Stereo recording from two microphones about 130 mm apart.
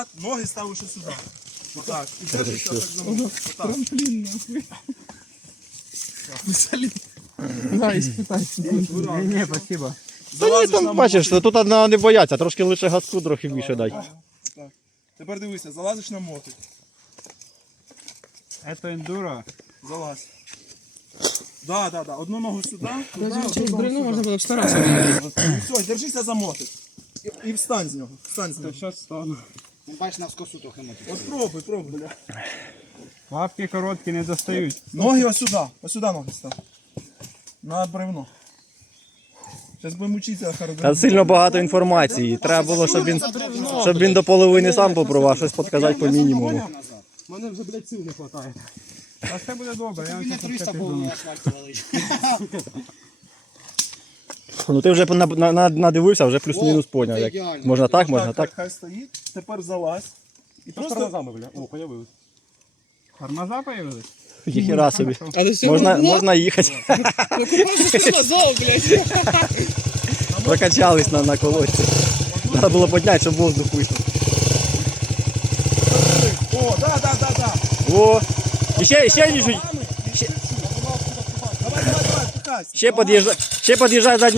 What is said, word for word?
Ноги ставиш сюди. Отак. І держишся так за ноги. Трамплін нахуй. Да, іспитайся. Ні, спасибо. Та ні, там бачиш, тут одного не бояться, трошки лише газку, трохи більше дай. Так. Тепер дивися, залазиш на мотик. Це ендуро? Залазь. Да, да, да. Одну ногу сюди, туди, через дрину можна було старатися. Все, держися за мотик. І, і встань з нього. Встань з нього. Зараз встану. Не бачиш, на скосу трохи мотик. От пробуй, пробуй, бля. Лапки короткі не достають. Ноги ось сюди, ось сюди ноги став. На бревно. Зараз будемо вчитися хорошо. Та сильно багато інформації. Треба було, щоб він, щоб він до половини сам попробував, щось підказати по мінімуму. Мене вже, блядь, сил не вистачає. А все буде добре, я вам триста було на асфальті валить. Ну ти вже надивився, вже плюс-мінус поняв. Як можна так, можна так. Хай стоїть, тепер залазь. І просто тормозами, бля. О, появилось. Тормоза появились? Ніхера собі. Можна, можна їхати. Ну купався тормозов, блядь. Прокачались на, на колодці. Треба було підняти, щоб воздух вийшов. О, да, да, да, да. О, і ще, ще ніж. Ще, ще під'їжджай заднім.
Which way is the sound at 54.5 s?
20° right (ahead or behind).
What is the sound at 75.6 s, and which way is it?
Vehicle, 10° left (ahead or behind).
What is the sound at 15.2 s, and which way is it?
A man's voice, centre (ahead or behind).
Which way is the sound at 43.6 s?
60° left (ahead or behind).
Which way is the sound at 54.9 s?
Centre (ahead or behind).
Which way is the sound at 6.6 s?
45° left (ahead or behind).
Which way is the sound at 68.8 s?
15° left (ahead or behind).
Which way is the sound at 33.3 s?
40° right (ahead or behind).